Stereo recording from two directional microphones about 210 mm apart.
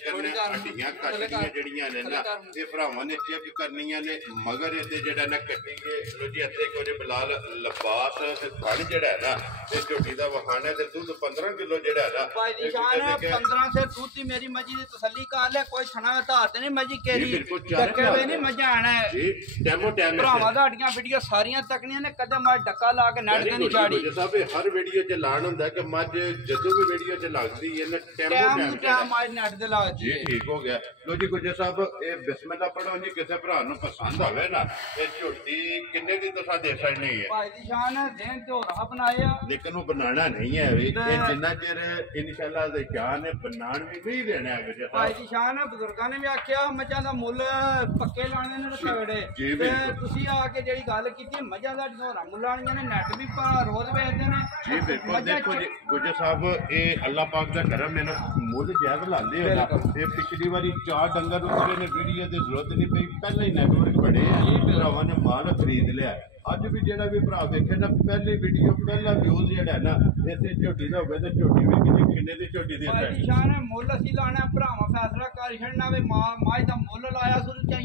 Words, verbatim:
हड्डियां कशदियां जड़ियां ने ना ये भरावां ने चेक करनियां ने मगर इहदे जेड़ा ना कट्टिंगे लो जी इत्थे कुछ बिलाल लबास ते थन जेड़ा है ना ते झोटी दा वखाना ते दूध पंद्रह किलो जेड़ा है ना भाई जी शान पंद्रह से दूध दी मेरी मजी दी तसल्ली कर ले कोई छना धार ते नहीं मजी केरी डक्के वे नहीं मजा आना है जी डेमो टाइम भरावां दा हड्डियां वीडियो सारियां तकनियां ने कदे मैं डक्का ला के नेट ते नहीं चाड़ी साहब हर वीडियो च लाण हुंदा कि मज जदों भी वीडियो च लगदी है ना डेमो टाइम मैं नेट दे ला जी ठीक हो गया लो जी गुजर साहब ये बिस्मिल्लाह पढ़ो जी किसी भरा नूं पसंद आवे ना ये झोटी किन्ने दी तुसां दे सकदे है भाई दी शान देन तो राह बनाया लेकिन वो बनाना नहीं है ये जिन्ना चिर इंशाअल्लाह दे जान ने बनाण भी नहीं देना है गुजर साहब भाई दी शान बुजुर्गां ने भी आख्या मजां दा मुੱਲ पक्के लाने ने तगड़े ते तुसी आके जेड़ी गल कीती मजां दा ढोरा मुलाणियां ने नेट भी रोज भेजदे ने जी बिल्कुल देखो जी गुजर साहब ये अल्लाह पाक दा करम है ना मुੱਲ जायज लांदे हो ना ये पिछली बारी चार डंगर उतरे ने वीडियो की जरूरत नहीं पई पहले ही नेटवर्क बड़े भरावां ने माल खरीद लिया अज भी जेड़ा भी भरा देखे ना पहली वीडियो पहला व्यूज जेड़ा ना इसे झोटी दा होवे ते झोटी भी किन्ने किन्ने दी झोटी दी है भाई शान मुੱਲ ਅਸੀਂ ਲਾਣਾ ਭਰਾਵਾं फैसला कर छड़ना वे मां मां दा मुੱਲ लाया शुरू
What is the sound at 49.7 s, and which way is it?
Speech, 60° right (ahead or behind).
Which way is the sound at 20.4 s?
40° right (ahead or behind).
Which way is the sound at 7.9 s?
40° right (ahead or behind).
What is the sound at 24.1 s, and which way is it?
A man's voice, 30° right (ahead or behind).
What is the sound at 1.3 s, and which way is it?
A man's voice, 45° right (ahead or behind).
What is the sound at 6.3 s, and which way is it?
A man's voice, 50° right (ahead or behind).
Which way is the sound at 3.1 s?
55° right (ahead or behind).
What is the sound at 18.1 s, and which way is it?
A man's voice, 50° right (ahead or behind).